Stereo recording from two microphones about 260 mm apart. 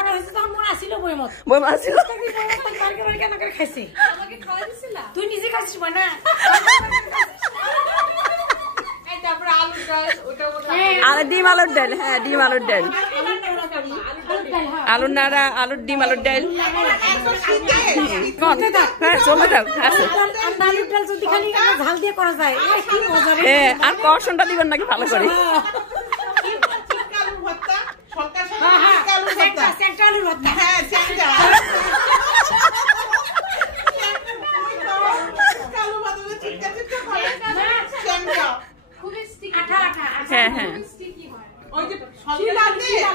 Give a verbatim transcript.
তুই নিজে খাচ্ছিস না ডিম আলুর ডাল হ্যাঁ ডিম আলুর ডাল আলুর নাড়া আলুর ডিম আলুর ডাল হ্যাঁ চলে যাও আলুর ডাল যদি খালি ঝাল দিয়ে করা যায় হ্যাঁ আর কষনটা দিবেন নাকি ভালো করে হ্যাঁ হ্যাঁ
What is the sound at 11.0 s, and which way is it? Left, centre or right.
A woman's voice, centre.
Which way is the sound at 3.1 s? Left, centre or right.
Left.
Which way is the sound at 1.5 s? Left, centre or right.
Centre.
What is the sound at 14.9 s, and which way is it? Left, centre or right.
A woman's voice, centre.